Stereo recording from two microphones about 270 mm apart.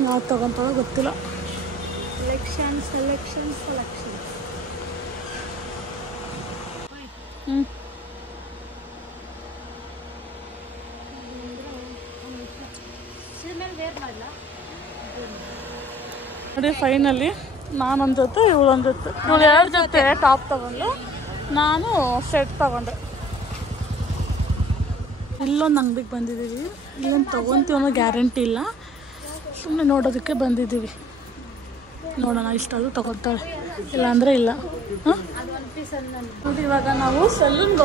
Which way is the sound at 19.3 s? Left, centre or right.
Centre.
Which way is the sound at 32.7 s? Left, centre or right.
Right.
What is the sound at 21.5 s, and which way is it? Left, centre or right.
A woman's voice, centre.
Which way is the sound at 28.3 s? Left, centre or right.
Centre.